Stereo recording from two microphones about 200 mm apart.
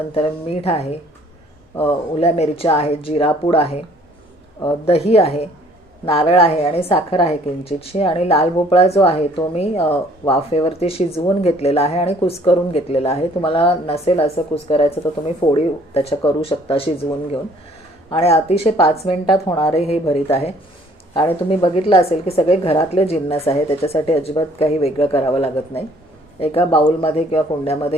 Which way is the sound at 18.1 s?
30° left (ahead or behind).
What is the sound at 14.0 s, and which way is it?
A woman's voice, 30° left (ahead or behind).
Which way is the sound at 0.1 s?
30° left (ahead or behind).